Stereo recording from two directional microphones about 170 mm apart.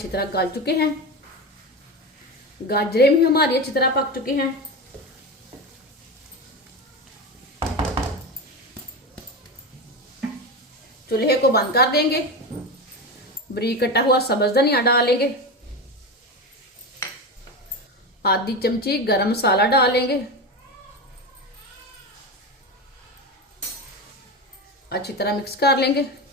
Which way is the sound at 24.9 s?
70° left (ahead or behind).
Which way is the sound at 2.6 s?
70° left (ahead or behind).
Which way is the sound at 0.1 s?
70° left (ahead or behind).